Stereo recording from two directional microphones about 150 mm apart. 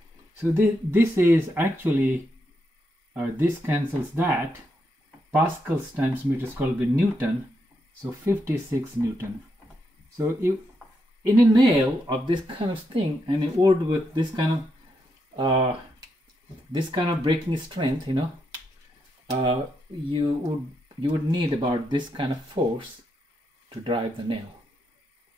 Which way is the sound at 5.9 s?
10° right (ahead or behind).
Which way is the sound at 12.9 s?
30° right (ahead or behind).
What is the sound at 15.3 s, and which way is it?
Speech, 35° right (ahead or behind).